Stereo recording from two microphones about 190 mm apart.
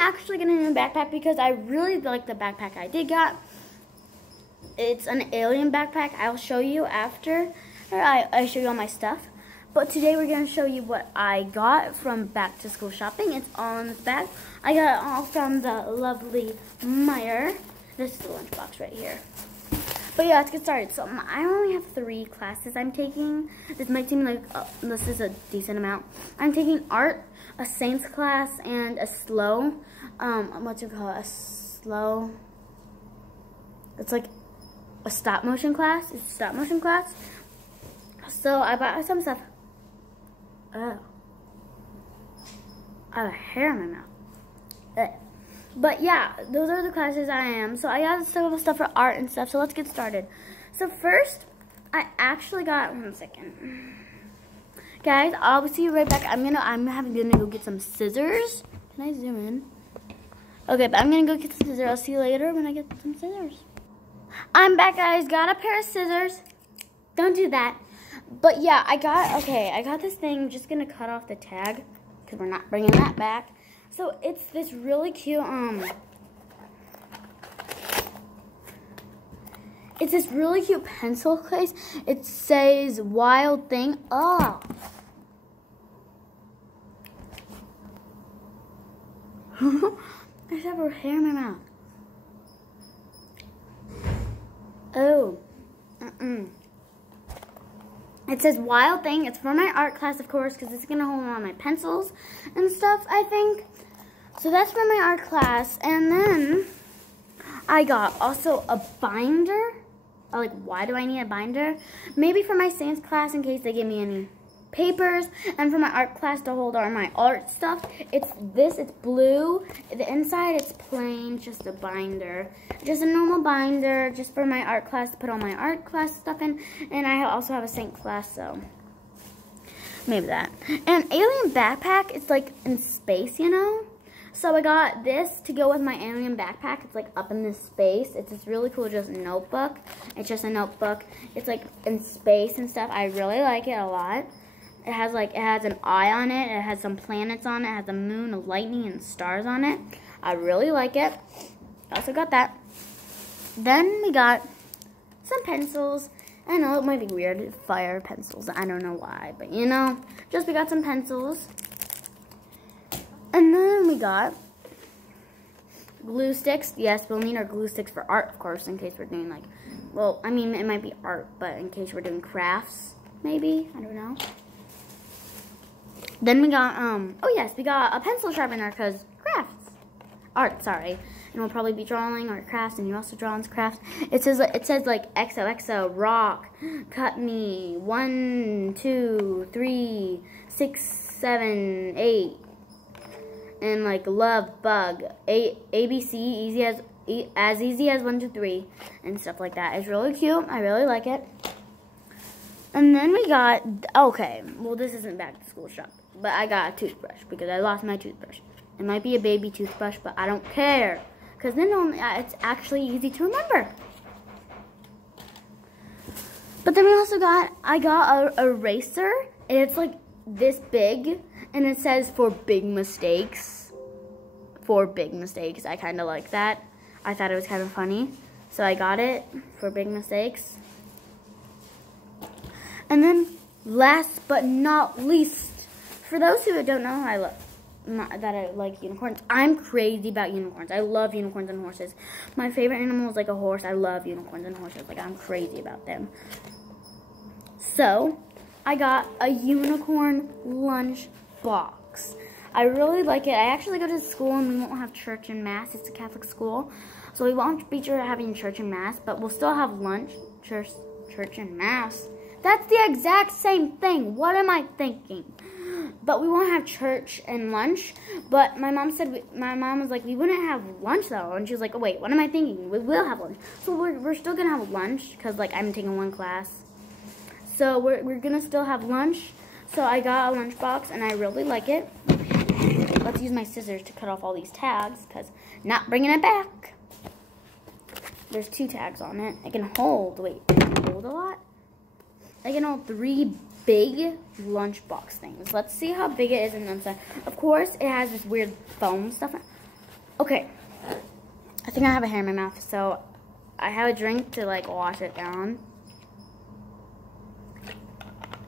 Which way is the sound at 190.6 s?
10° right (ahead or behind).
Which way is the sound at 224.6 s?
5° right (ahead or behind).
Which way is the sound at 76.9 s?
10° right (ahead or behind).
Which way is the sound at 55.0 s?
10° right (ahead or behind).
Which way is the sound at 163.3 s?
5° right (ahead or behind).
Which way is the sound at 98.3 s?
5° right (ahead or behind).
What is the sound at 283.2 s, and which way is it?
A woman's voice, centre (ahead or behind).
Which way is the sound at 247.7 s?
10° right (ahead or behind).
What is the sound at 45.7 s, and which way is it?
Speech, 10° right (ahead or behind).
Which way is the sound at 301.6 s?
Centre (ahead or behind).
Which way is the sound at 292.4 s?
10° right (ahead or behind).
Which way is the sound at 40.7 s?
10° right (ahead or behind).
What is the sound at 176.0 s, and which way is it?
A woman's voice, centre (ahead or behind).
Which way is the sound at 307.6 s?
10° right (ahead or behind).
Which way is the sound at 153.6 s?
10° right (ahead or behind).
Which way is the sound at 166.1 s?
5° right (ahead or behind).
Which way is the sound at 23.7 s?
10° right (ahead or behind).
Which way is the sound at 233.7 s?
5° right (ahead or behind).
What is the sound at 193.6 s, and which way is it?
A woman's voice, 5° right (ahead or behind).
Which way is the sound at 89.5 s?
5° right (ahead or behind).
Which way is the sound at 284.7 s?
5° right (ahead or behind).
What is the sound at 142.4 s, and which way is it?
A woman's voice, 10° right (ahead or behind).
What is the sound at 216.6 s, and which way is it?
A woman's voice, 15° right (ahead or behind).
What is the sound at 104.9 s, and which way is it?
A child's voice, 15° left (ahead or behind).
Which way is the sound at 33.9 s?
10° right (ahead or behind).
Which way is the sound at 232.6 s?
10° right (ahead or behind).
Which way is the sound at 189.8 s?
10° right (ahead or behind).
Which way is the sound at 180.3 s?
10° right (ahead or behind).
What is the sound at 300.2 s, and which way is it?
Zipper, 10° right (ahead or behind).